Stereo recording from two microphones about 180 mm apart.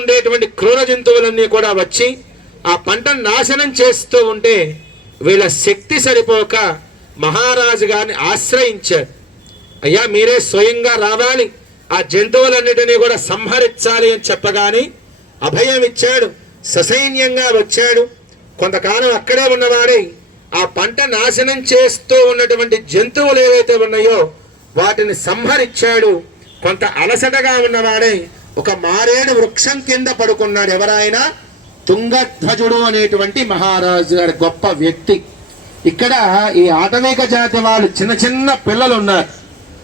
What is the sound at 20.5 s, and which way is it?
A man's voice, 55° right (ahead or behind).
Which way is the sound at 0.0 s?
30° right (ahead or behind).